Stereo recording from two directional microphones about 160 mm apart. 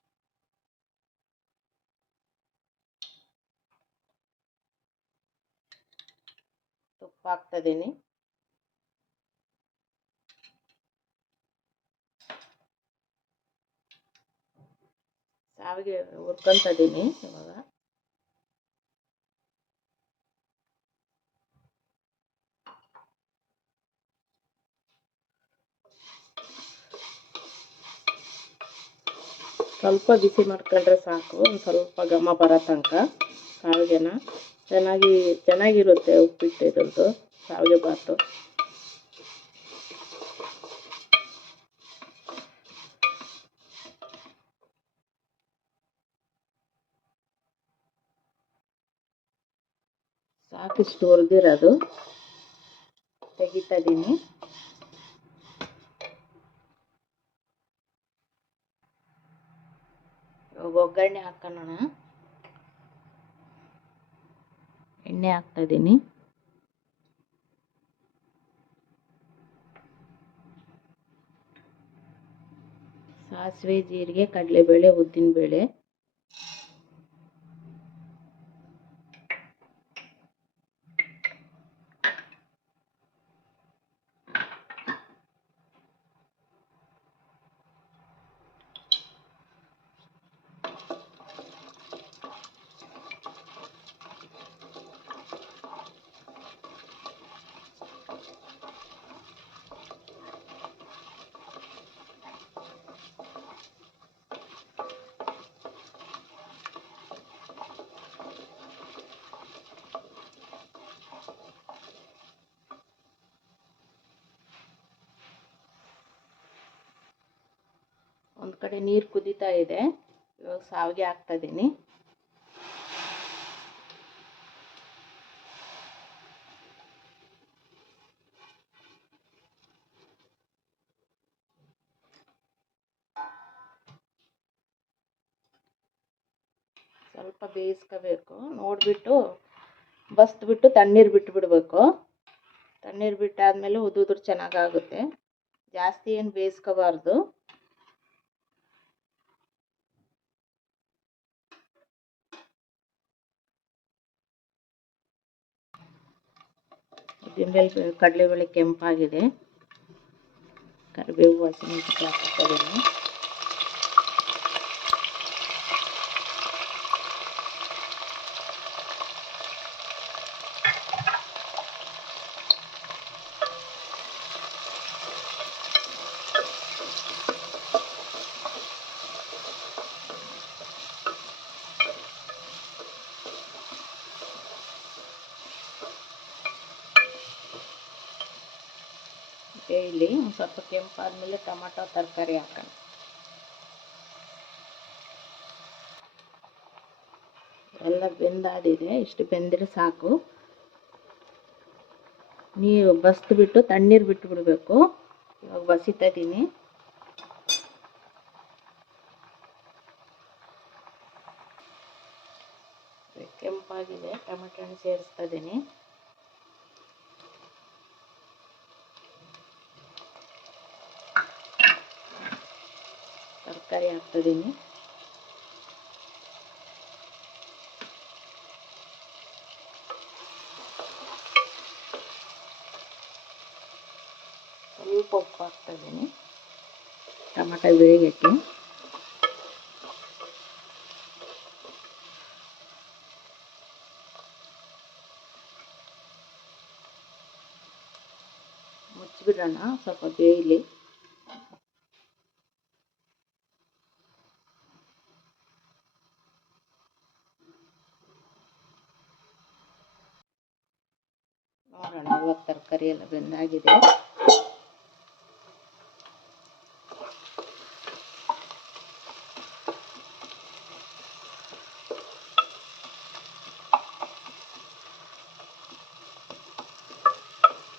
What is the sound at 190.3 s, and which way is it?
Speech, 30° left (ahead or behind).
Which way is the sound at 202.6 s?
80° left.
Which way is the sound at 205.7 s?
55° left (ahead or behind).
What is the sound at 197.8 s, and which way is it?
Speech, 25° left (ahead or behind).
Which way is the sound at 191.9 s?
35° left (ahead or behind).